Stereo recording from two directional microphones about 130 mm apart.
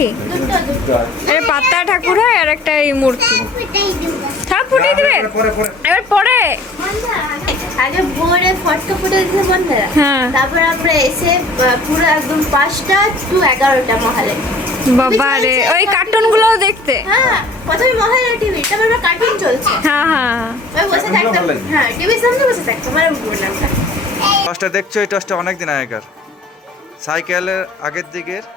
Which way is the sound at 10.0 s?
25° right (ahead or behind).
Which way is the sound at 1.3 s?
5° left (ahead or behind).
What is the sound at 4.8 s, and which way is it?
Speech, 15° right (ahead or behind).